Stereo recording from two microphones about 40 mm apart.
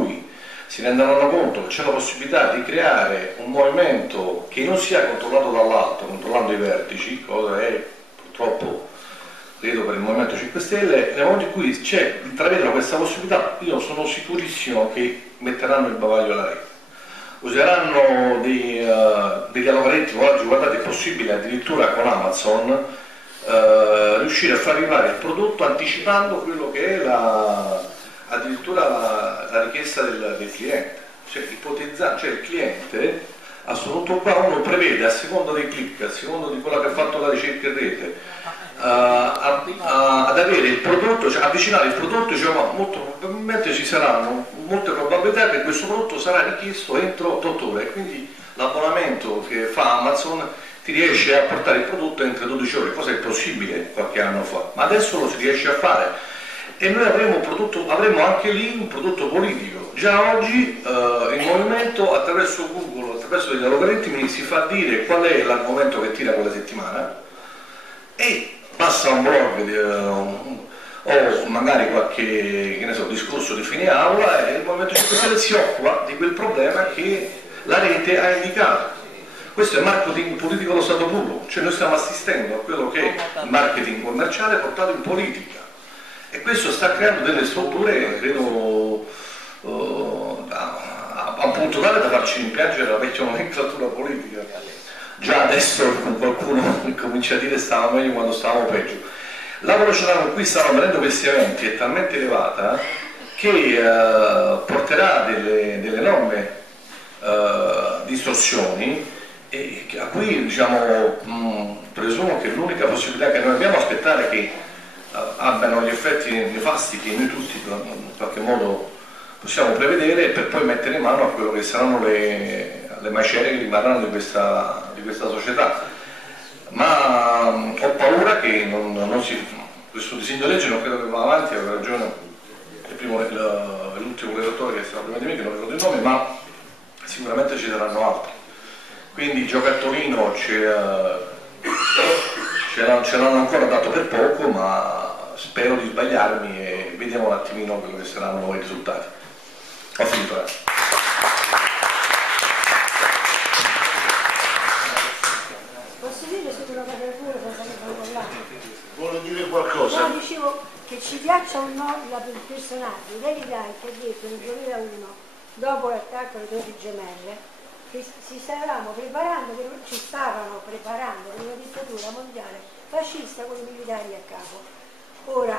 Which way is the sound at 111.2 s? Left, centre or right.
Centre.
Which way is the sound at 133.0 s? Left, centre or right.
Centre.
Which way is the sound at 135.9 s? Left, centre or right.
Centre.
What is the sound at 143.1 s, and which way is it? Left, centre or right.
A man's voice, centre.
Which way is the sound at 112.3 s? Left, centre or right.
Centre.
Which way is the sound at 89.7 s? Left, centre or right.
Centre.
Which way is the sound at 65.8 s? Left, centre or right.
Centre.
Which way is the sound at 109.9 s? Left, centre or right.
Centre.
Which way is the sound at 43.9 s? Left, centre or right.
Centre.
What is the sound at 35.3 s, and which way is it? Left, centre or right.
Speech, left.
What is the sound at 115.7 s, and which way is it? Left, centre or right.
Speech, centre.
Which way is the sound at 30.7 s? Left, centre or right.
Centre.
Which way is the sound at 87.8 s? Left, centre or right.
Centre.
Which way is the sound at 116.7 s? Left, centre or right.
Left.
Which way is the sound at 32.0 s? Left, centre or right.
Centre.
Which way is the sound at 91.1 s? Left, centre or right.
Centre.